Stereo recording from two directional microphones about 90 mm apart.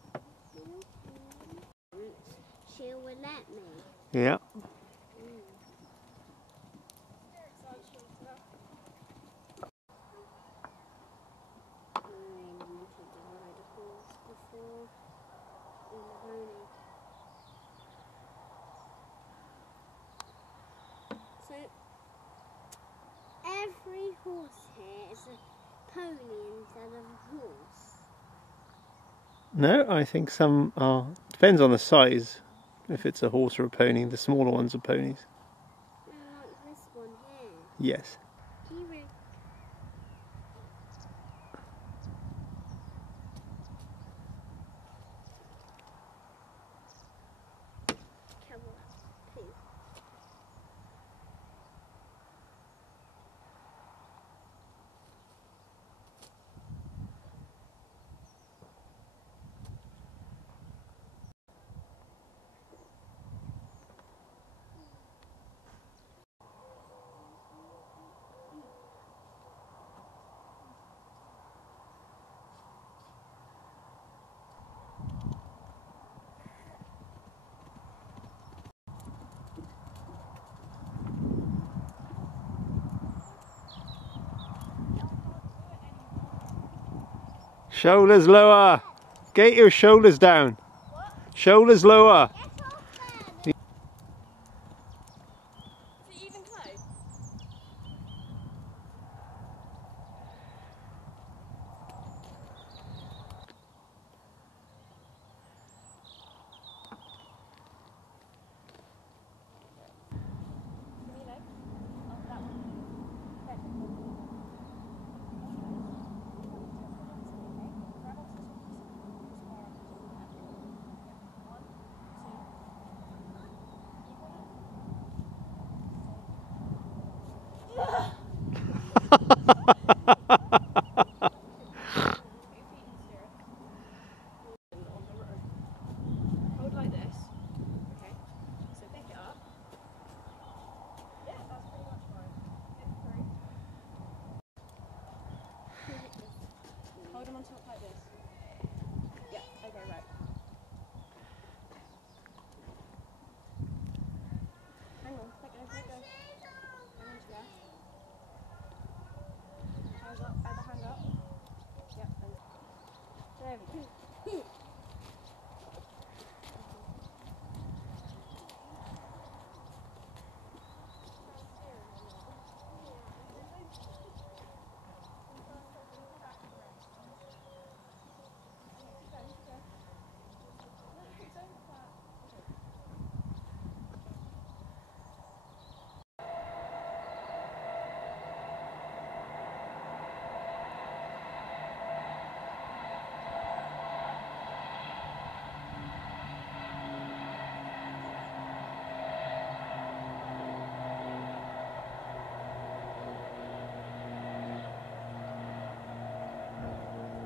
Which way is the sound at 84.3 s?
15° left (ahead or behind).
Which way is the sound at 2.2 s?
20° left (ahead or behind).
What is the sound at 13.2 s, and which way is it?
Bird, 30° left (ahead or behind).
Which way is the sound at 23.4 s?
10° left (ahead or behind).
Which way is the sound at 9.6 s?
25° left (ahead or behind).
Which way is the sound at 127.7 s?
10° left (ahead or behind).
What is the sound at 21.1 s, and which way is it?
Chop, 10° left (ahead or behind).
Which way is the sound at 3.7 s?
20° left (ahead or behind).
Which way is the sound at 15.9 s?
25° left (ahead or behind).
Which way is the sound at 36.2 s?
20° left (ahead or behind).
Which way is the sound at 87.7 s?
20° left (ahead or behind).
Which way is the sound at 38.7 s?
20° left (ahead or behind).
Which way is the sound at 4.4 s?
30° left (ahead or behind).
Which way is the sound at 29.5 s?
20° left (ahead or behind).